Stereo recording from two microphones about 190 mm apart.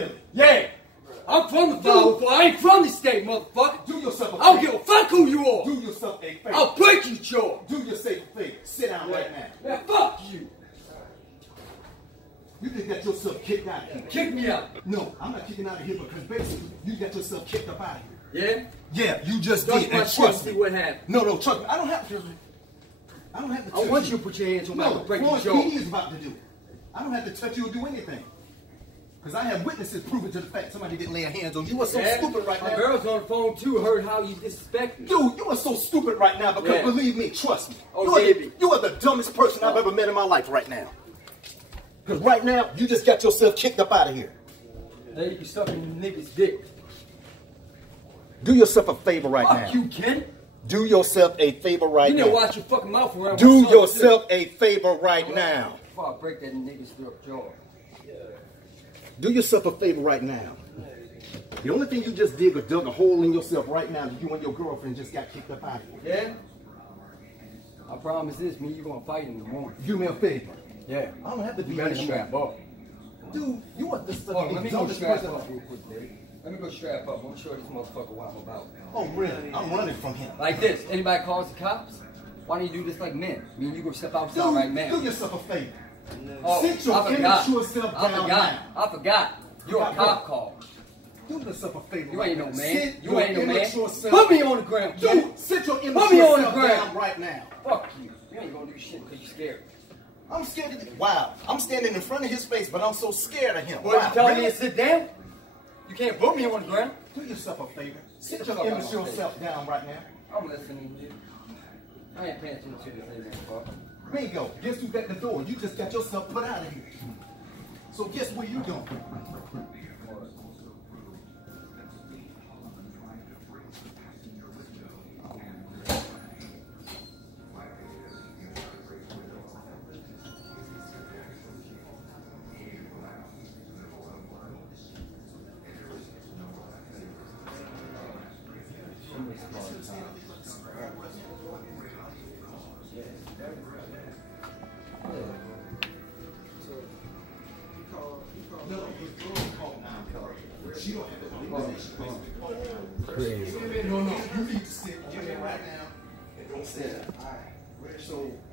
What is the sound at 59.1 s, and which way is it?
Speech, 70° right (ahead or behind).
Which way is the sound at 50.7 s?
15° right (ahead or behind).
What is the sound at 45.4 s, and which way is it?
Speech, 65° left (ahead or behind).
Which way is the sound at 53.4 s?
70° right (ahead or behind).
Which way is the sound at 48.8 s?
15° left (ahead or behind).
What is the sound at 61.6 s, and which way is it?
Speech, 10° right (ahead or behind).